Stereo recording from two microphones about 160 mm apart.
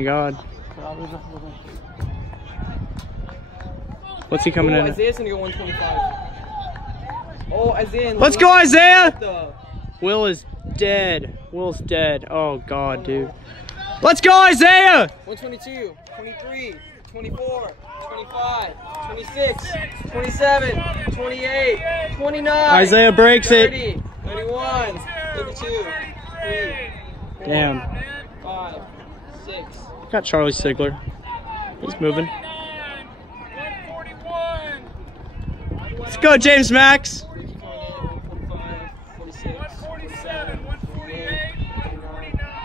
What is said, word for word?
God. What's he coming oh, in? Isaiah's gonna go one twenty-five. Oh, Isaiah. Let's go, Isaiah! The... Will is dead. Will's dead. Oh, God, dude. Let's go, Isaiah! one twenty-two, twenty-three, twenty-four, twenty-five, twenty-six, twenty-seven, twenty-eight, twenty-nine. Isaiah breaks thirty, it. thirty-one, thirty-two, three, four, damn. five, six. Got Charlie Sigler. He's moving. Let's go, James Max.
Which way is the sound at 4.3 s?
15° left (ahead or behind).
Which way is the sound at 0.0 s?
15° left (ahead or behind).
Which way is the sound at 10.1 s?
10° left (ahead or behind).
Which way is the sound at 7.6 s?
55° left (ahead or behind).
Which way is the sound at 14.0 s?
Centre (ahead or behind).